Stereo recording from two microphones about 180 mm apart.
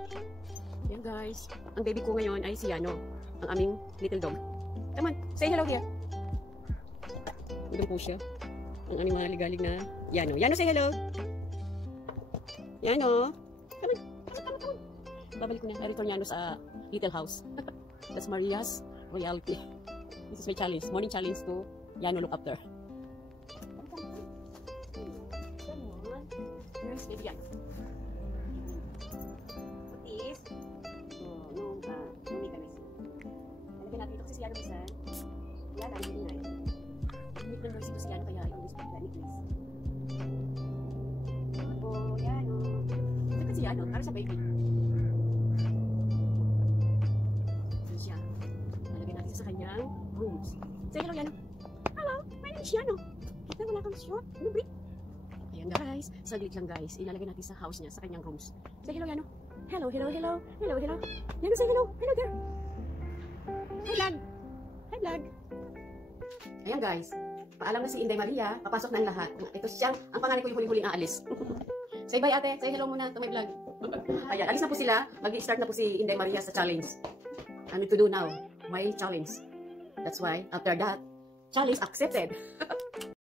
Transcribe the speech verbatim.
Yan guys. Ang baby ko ngayon ay si Yano. Ang aming little dog. Come on, say hello here. Doon po siya. Ang aming mga ligalig na Yano. Yano, say hello. Yano. Come on. Come on, come on. Babalik ko na. I-return Yano sa little house. That's Maria's reality. This is my challenge. Morning challenge to Yano look after. Come on. Here's baby Yano. What is? Oh, no, ah, no mechanism. Nalagyan natin ito kasi si Yano isa. Yan, ang hindi nga yun. Hindi ko nurse ito si Yano kaya ito is nickness. Oh, Yano. Ito kasi Yano, para sa baby. Ito siya. Nalagyan natin sa kanyang rooms. Say hello, Yano. Hello, my name is Yano. Kita wala kang short. Ano, break? Ayan guys, saglit lang guys. Ilalagay natin sa house niya, sa kanyang rooms. Say hello, Yano. Hello, hello, hello. Hello, hello. Yano, say hello. Hello there. Hi, vlog. Hi, vlog. Ayan guys, paalam na si Inday Maria. Papasok na ang lahat. Ito siya, ang pangalan ko yung huling-huling aalis. Say bye ate. Say hello muna to my vlog. Ayan, alis na po sila. Mag-start na po si Inday Maria sa challenge. I need to do now my challenge. That's why, after that, challenge accepted.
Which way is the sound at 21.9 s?
25° left (ahead or behind).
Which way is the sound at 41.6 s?
Centre (ahead or behind).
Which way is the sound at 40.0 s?
Centre (ahead or behind).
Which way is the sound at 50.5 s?
Centre (ahead or behind).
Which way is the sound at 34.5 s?
Centre (ahead or behind).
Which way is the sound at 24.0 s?
5° left (ahead or behind).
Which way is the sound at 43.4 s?
15° left (ahead or behind).